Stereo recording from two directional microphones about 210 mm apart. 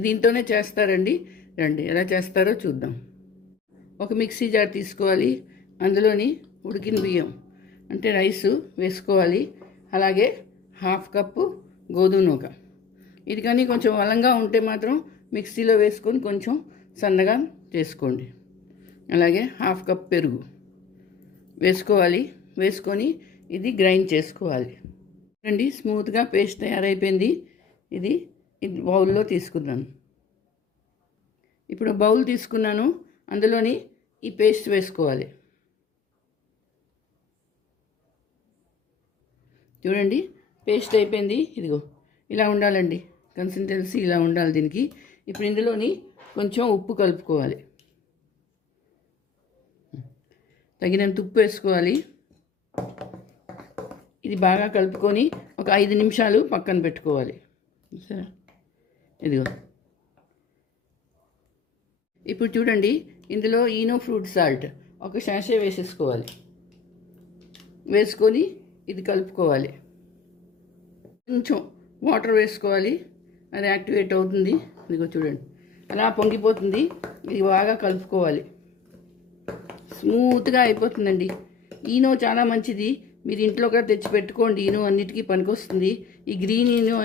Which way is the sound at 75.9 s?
35° left (ahead or behind).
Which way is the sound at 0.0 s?
40° left (ahead or behind).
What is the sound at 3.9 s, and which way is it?
A woman's voice, 45° left (ahead or behind).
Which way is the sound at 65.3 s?
35° left (ahead or behind).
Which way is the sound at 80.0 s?
35° left (ahead or behind).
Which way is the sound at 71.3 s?
45° left (ahead or behind).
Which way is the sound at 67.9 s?
40° left (ahead or behind).